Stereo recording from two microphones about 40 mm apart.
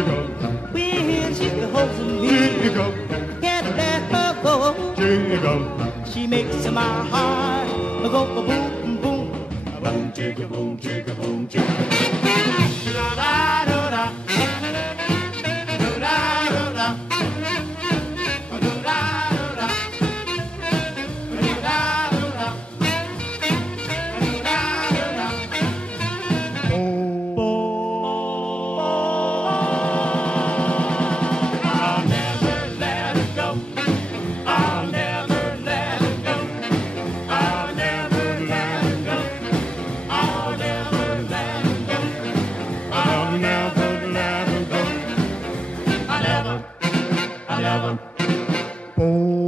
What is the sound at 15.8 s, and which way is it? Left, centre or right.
Music, left.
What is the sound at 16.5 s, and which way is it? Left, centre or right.
Music, left.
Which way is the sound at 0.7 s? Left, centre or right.
Left.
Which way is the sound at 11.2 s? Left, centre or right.
Left.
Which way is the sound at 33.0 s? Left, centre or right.
Left.